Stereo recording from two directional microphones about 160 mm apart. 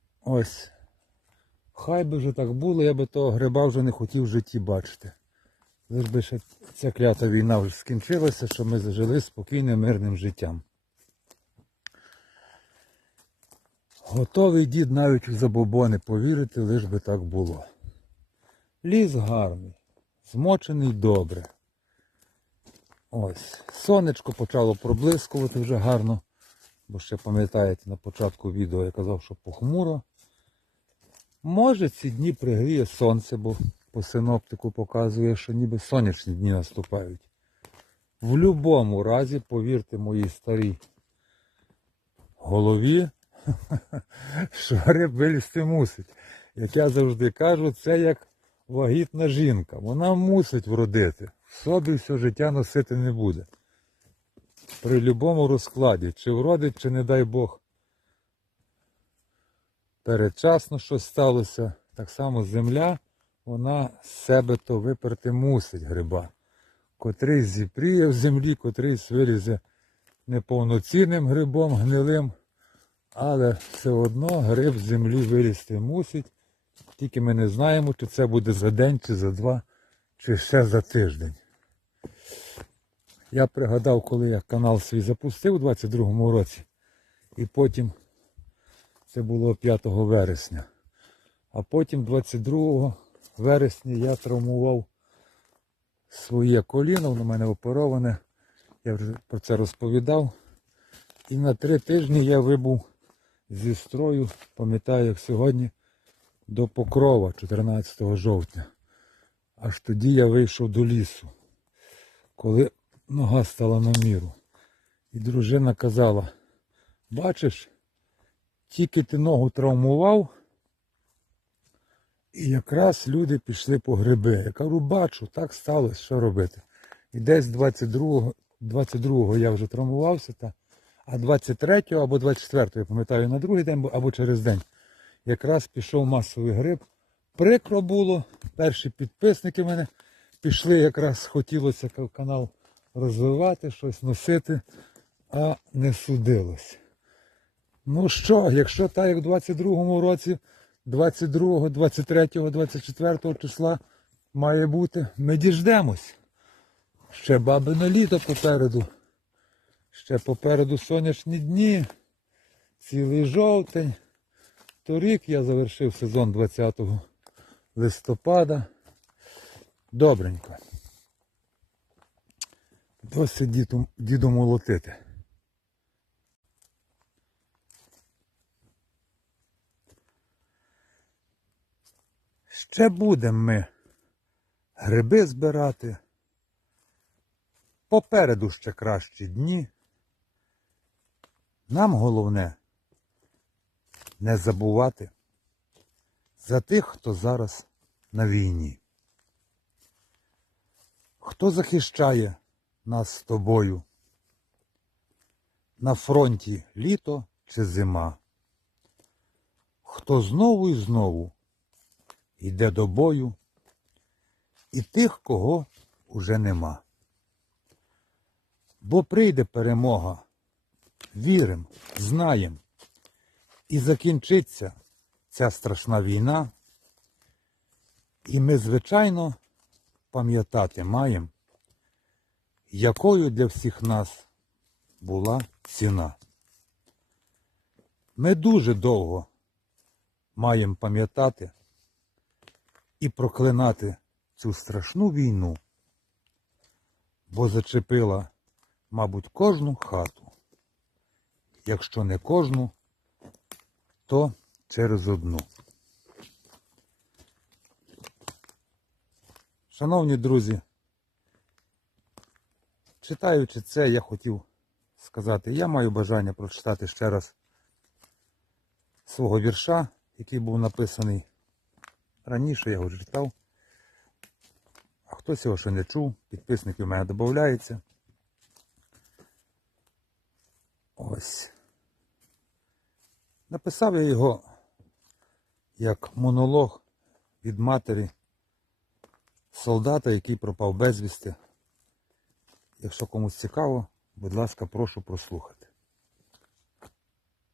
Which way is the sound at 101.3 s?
30° left (ahead or behind).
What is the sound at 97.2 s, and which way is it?
Speech, 20° left (ahead or behind).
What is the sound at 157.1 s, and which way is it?
Speech, 45° left (ahead or behind).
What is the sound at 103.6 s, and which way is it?
Speech, 45° left (ahead or behind).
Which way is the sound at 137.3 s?
40° left (ahead or behind).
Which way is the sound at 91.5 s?
45° left (ahead or behind).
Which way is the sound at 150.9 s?
30° left (ahead or behind).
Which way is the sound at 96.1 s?
30° left (ahead or behind).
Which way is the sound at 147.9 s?
35° left (ahead or behind).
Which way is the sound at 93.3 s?
40° left (ahead or behind).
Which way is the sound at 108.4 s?
25° left (ahead or behind).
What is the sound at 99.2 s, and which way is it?
Speech, 35° left (ahead or behind).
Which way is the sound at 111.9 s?
40° left (ahead or behind).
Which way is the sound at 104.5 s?
40° left (ahead or behind).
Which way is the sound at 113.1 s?
40° left (ahead or behind).